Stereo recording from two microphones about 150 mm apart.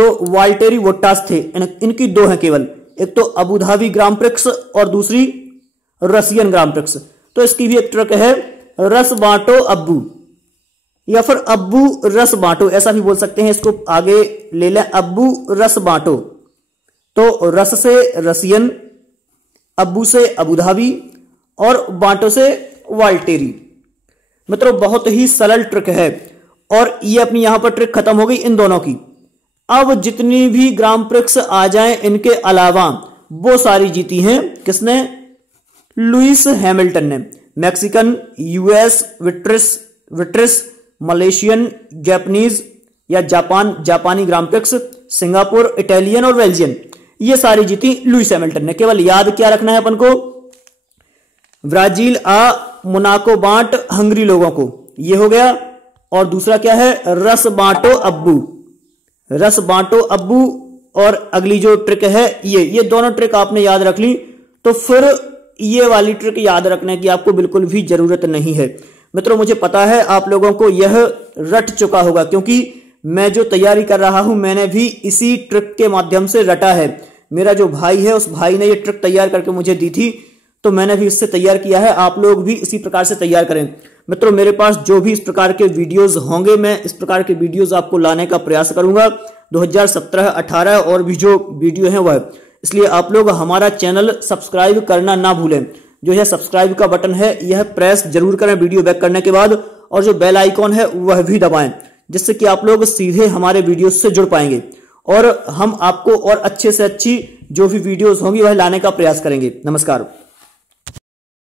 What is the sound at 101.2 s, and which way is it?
A man's voice, 15° right (ahead or behind).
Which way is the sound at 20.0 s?
15° right (ahead or behind).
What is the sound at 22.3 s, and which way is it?
A woman's voice, 10° right (ahead or behind).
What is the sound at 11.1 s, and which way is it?
A man's voice, 10° right (ahead or behind).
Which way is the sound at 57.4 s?
Centre (ahead or behind).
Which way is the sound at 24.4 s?
5° right (ahead or behind).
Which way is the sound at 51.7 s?
5° right (ahead or behind).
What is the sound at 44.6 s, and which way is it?
A man's voice, 10° right (ahead or behind).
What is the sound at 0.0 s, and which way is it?
A man's voice, 15° right (ahead or behind).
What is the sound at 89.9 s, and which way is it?
A man's voice, centre (ahead or behind).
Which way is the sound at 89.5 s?
10° right (ahead or behind).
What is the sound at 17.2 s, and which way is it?
A man's voice, 15° right (ahead or behind).